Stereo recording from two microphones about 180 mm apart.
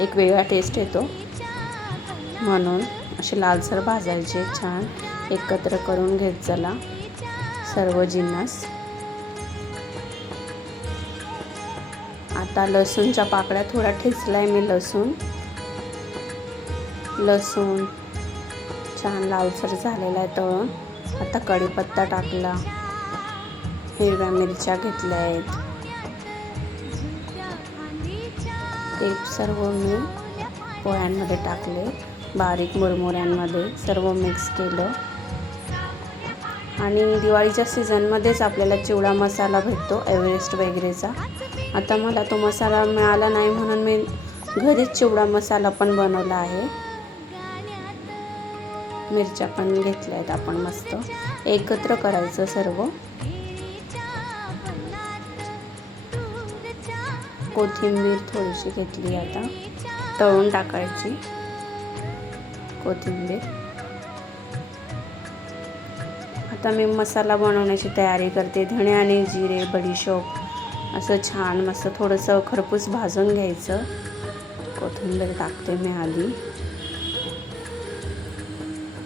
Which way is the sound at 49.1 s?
15° left (ahead or behind).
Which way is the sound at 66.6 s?
15° left (ahead or behind).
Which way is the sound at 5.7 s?
Centre (ahead or behind).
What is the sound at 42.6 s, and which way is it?
A woman's voice, 20° left (ahead or behind).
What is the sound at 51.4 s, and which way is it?
A woman's voice, 20° left (ahead or behind).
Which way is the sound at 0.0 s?
20° left (ahead or behind).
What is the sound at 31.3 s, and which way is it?
A woman's voice, 20° left (ahead or behind).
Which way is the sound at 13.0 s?
15° left (ahead or behind).